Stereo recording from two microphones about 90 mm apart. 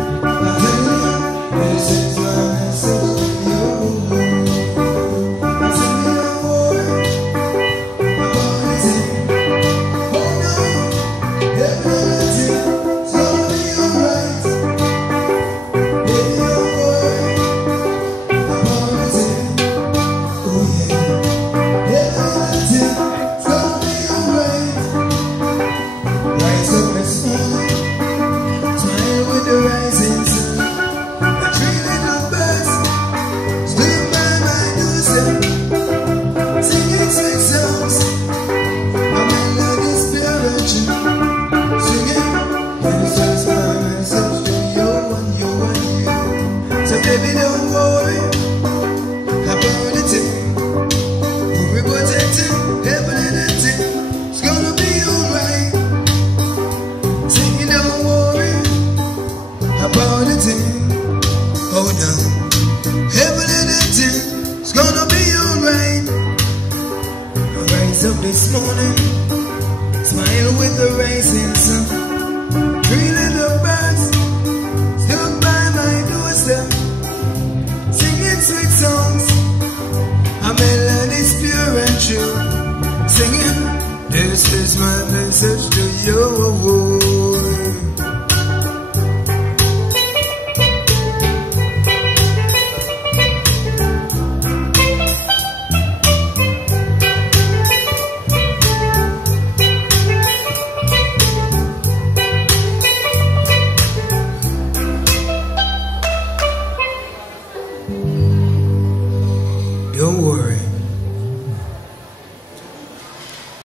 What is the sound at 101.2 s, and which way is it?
Music, 20° right (ahead or behind).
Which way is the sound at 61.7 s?
5° right (ahead or behind).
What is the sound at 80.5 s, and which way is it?
Music, 15° left (ahead or behind).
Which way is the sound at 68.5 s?
20° left (ahead or behind).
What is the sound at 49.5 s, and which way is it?
Music, 5° right (ahead or behind).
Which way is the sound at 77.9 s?
20° left (ahead or behind).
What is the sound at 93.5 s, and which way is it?
Music, 20° right (ahead or behind).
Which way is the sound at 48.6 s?
50° right (ahead or behind).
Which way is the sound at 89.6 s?
20° left (ahead or behind).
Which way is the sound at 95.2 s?
20° left (ahead or behind).